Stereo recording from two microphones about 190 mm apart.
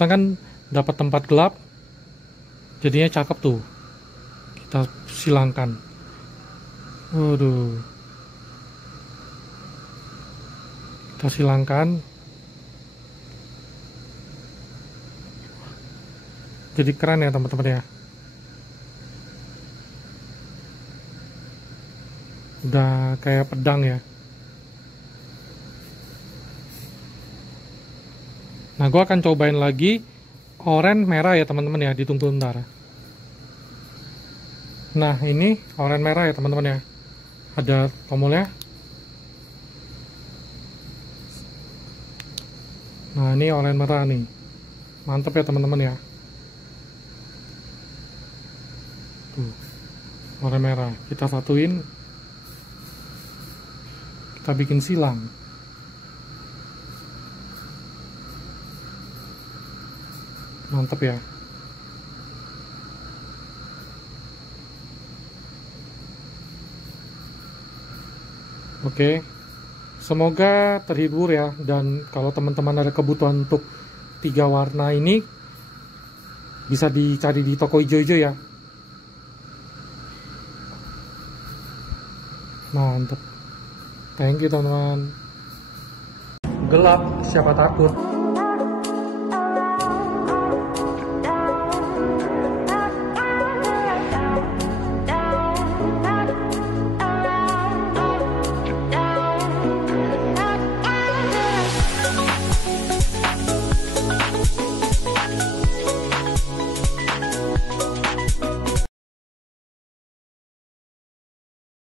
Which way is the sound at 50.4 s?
5° left (ahead or behind).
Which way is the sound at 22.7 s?
15° left (ahead or behind).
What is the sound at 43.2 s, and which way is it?
Speech, 15° left (ahead or behind).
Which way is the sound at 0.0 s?
10° left (ahead or behind).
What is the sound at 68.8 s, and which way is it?
Speech, 15° left (ahead or behind).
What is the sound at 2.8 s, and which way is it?
A man's voice, 5° left (ahead or behind).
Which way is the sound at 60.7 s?
15° left (ahead or behind).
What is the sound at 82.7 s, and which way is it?
Speech, 20° left (ahead or behind).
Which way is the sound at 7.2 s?
5° left (ahead or behind).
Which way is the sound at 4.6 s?
Centre (ahead or behind).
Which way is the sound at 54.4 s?
15° left (ahead or behind).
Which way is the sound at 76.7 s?
15° left (ahead or behind).